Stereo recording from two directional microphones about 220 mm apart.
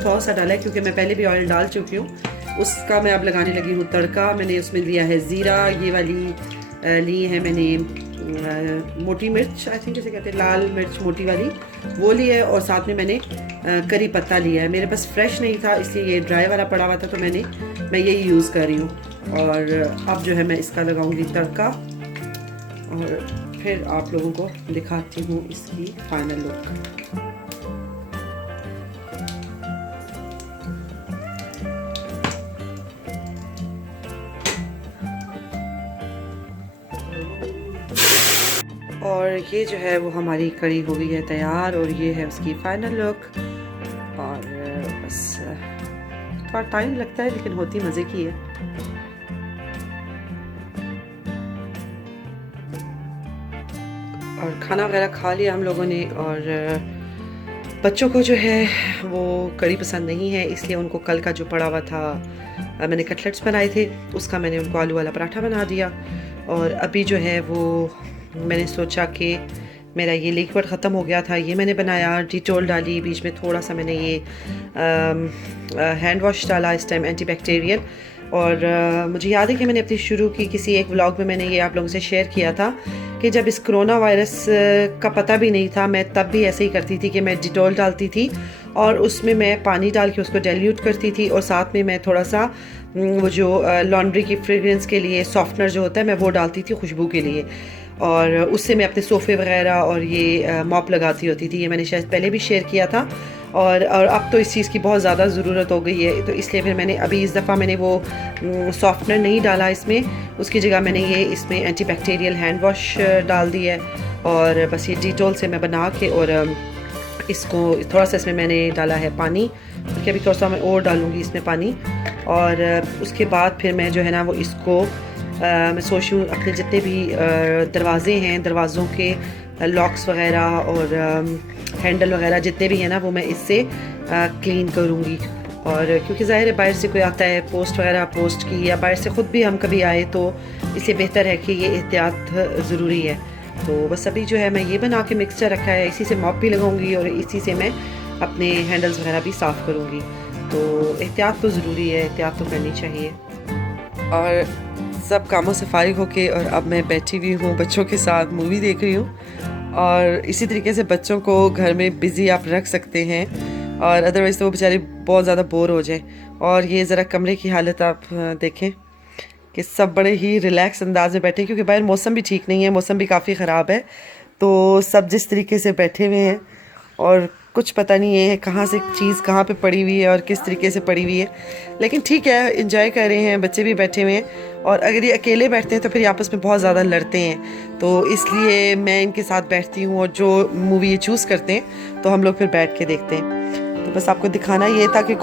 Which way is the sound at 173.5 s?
5° right (ahead or behind).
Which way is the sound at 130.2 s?
Centre (ahead or behind).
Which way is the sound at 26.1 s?
30° right (ahead or behind).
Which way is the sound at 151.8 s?
Centre (ahead or behind).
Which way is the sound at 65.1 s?
Centre (ahead or behind).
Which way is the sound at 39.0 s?
Centre (ahead or behind).